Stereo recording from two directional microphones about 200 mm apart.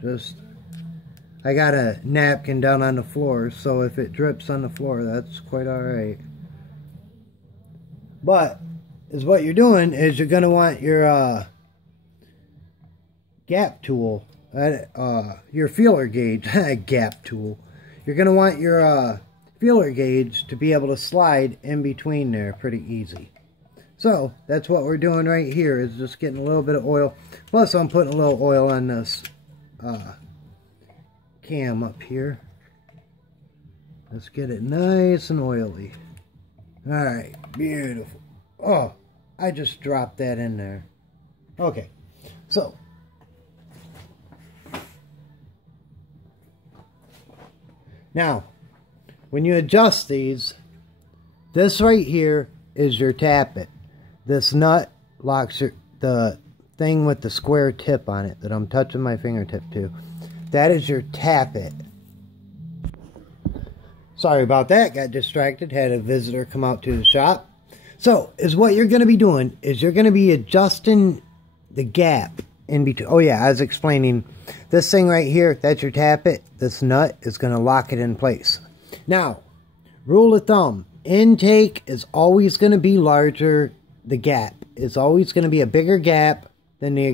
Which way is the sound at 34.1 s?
55° left (ahead or behind).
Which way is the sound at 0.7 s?
15° left (ahead or behind).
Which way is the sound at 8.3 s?
40° left (ahead or behind).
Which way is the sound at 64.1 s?
30° left (ahead or behind).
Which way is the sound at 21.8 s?
45° left (ahead or behind).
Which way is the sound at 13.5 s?
40° left (ahead or behind).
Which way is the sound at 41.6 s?
40° left (ahead or behind).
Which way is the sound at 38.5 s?
50° left (ahead or behind).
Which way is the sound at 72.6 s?
15° left (ahead or behind).